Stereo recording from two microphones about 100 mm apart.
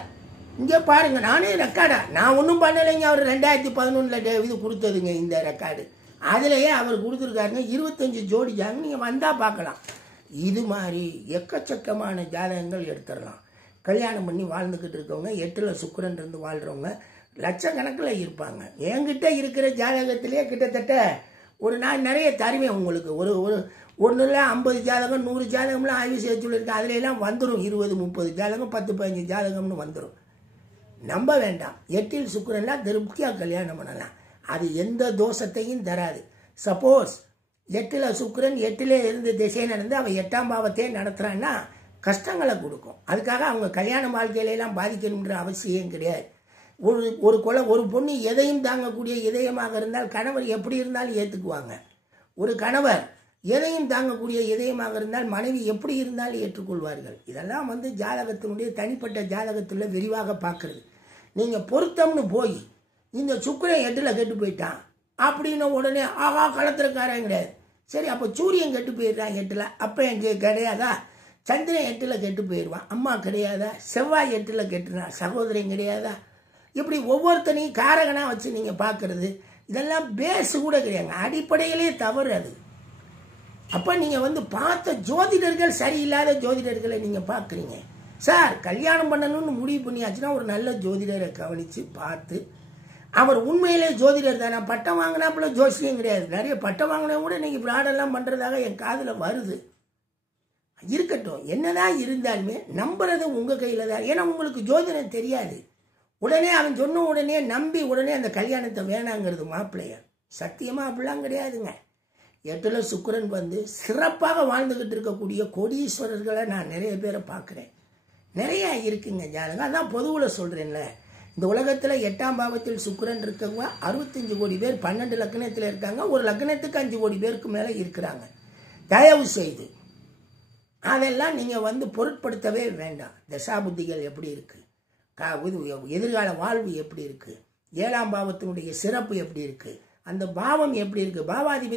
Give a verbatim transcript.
இங்கே பாருங்கள், நானே ரெக்கார்டா நான் ஒன்றும் பண்ணலைங்க. அவர் ரெண்டாயிரத்தி பதினொன்றில் இது கொடுத்ததுங்க இந்த ரெக்கார்டு. அதுலேயே அவர் கொடுத்துருக்காருங்க இருபத்தஞ்சி ஜோடி ஜாதகம். நீங்கள் வந்தால் பார்க்கலாம். இது மாதிரி எக்கச்சக்கமான ஜாதகங்கள் எடுத்துடலாம். கல்யாணம் பண்ணி வாழ்ந்துக்கிட்டு இருக்கவங்க, எட்டில் சுக்கிரன் இருந்து வாழ்கிறவங்க லட்சக்கணக்கில் இருப்பாங்க. என்கிட்ட இருக்கிற ஜாதகத்திலே கிட்டத்தட்ட ஒரு நான் நிறைய தருவேன் உங்களுக்கு. ஒரு ஒரு ஒன்றில் ஐம்பது ஜாதகம் நூறு ஜாதகம்லாம் ஆய்வு செய்ய சொல்லியிருக்கேன். அதுலாம் வந்துடும் இருபது முப்பது ஜாதகம் பத்து பதினஞ்சு ஜாதகம்னு வந்துடும். நம்ப வேண்டாம். எட்டில் சுக்கிரன்லாம் திருப்தியாக கல்யாணம் பண்ணலாம். அது எந்த தோஷத்தையும் தராது. சப்போஸ் எட்டில் சுக்கிரன் எட்டிலே இருந்து திசை நடந்து அவன் எட்டாம் பாவத்தையே நடத்துகிறான்னா கஷ்டங்களை கொடுக்கும். அதுக்காக அவங்க கல்யாண வாழ்க்கையிலெல்லாம் பாதிக்கணுன்ற அவசியம் கிடையாது. ஒரு ஒரு கொலை ஒரு பொண்ணு எதையும் தாங்கக்கூடிய இதயமாக இருந்தால் கணவர் எப்படி இருந்தாலும் ஏற்றுக்குவாங்க. ஒரு கணவர் எதையும் தாங்கக்கூடிய இதயமாக இருந்தால் மனைவி எப்படி இருந்தாலும் ஏற்றுக்கொள்வார்கள். இதெல்லாம் வந்து ஜாதகத்தினுடைய தனிப்பட்ட ஜாதகத்தில் விரிவாக பார்க்குறது. நீங்கள் பொருத்தம்னு போய் இந்த சுக்கிரன் எட்டில் கெட்டு போயிட்டான் அப்படின்னு உடனே ஆகா களத்திரக்காரன் கிடையாது. சரி, அப்போ சூரியன் கெட்டு போயிடுறான் எட்டில், அப்போ எங்கே கிடையாதா? சந்திரன் எட்டில் கெட்டு போயிடுவான், அம்மா கிடையாதா? செவ்வாய் எட்டில் கெட்டுறான், சகோதரன் கிடையாதா? இப்படி ஒவ்வொருத்தனையும் காரகனாக வச்சு நீங்கள் பார்க்குறது இதெல்லாம் பேஸு கூட கிடையாது. அடிப்படையிலே தவறு அது. அப்போ நீங்கள் வந்து பார்த்த ஜோதிடர்கள் சரியில்லாத ஜோதிடர்களை நீங்கள் பார்க்குறீங்க. சார் கல்யாணம் பண்ணணும்னு முடிவு பண்ணியாச்சுன்னா ஒரு நல்ல ஜோதிடரை கவனித்து பார்த்து, அவர் உண்மையிலே ஜோதிடர் தானே, பட்டம் வாங்கினாப்புல ஜோசியம் கிடையாது. நிறைய பட்டம் வாங்கினா கூட இன்னைக்கு ஃப்ராடெல்லாம் பண்ணுறதாக என் காதில் வருது. இருக்கட்டும், என்னதான் இருந்தாலுமே நம்புறது உங்கள் கையில் தான். ஏன்னா உங்களுக்கு ஜோதிடம் தெரியாது. உடனே அவன் சொன்ன உடனே நம்பி உடனே அந்த கல்யாணத்தை வேணாங்கிறது மாப்பிள்ளைய. சத்தியமாக அப்படிலாம் கிடையாதுங்க. எட்டில் சுக்கிரன் வந்து சிறப்பாக வாழ்ந்துக்கிட்டு இருக்கக்கூடிய கோடீஸ்வரர்களை நான் நிறைய பேரை பார்க்குறேன். நிறையா இருக்குங்க ஜாதகம். அதான் பொதுவில் சொல்கிறேன்ல, இந்த உலகத்தில் எட்டாம் பாவத்தில் சுக்கிரன் இருக்கவங்க அறுபத்தஞ்சு கோடி பேர் பன்னெண்டு லக்னத்தில் இருக்காங்க. ஒரு லக்னத்துக்கு அஞ்சு கோடி பேருக்கு மேலே இருக்கிறாங்க. தயவு செய்து அதெல்லாம் நீங்கள் வந்து பொருட்படுத்தவே வேண்டாம். தசாபுத்திகள் எப்படி இருக்குது, எதிர்கால வாழ்வு எப்படி இருக்குது, ஏழாம் பாவத்தினுடைய சிறப்பு எப்படி இருக்குது, அந்த பாவம் எப்படி இருக்குது, பாவாதிபதி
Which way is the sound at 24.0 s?
25° right (ahead or behind).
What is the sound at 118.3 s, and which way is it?
Speech, 30° right (ahead or behind).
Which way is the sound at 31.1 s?
30° right (ahead or behind).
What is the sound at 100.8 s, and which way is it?
Speech, 25° right (ahead or behind).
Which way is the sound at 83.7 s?
30° right (ahead or behind).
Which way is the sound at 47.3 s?
30° right (ahead or behind).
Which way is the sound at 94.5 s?
30° right (ahead or behind).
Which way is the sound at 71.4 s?
30° right (ahead or behind).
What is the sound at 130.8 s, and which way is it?
Speech, 30° right (ahead or behind).